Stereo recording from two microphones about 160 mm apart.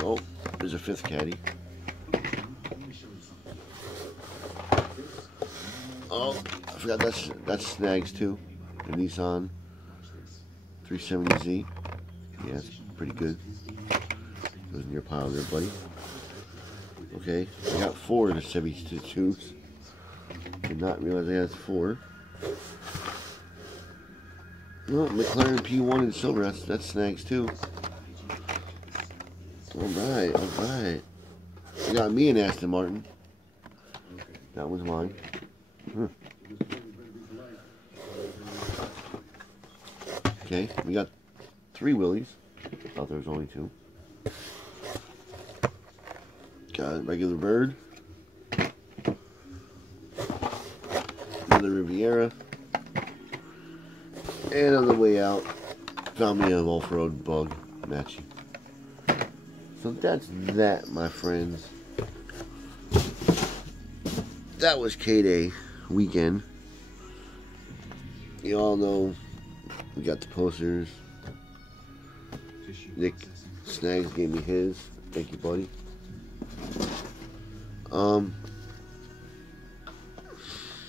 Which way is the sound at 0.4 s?
5° right (ahead or behind).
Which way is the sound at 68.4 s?
10° left (ahead or behind).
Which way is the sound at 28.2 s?
55° right (ahead or behind).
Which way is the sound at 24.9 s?
5° right (ahead or behind).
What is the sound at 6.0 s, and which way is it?
Speech, centre (ahead or behind).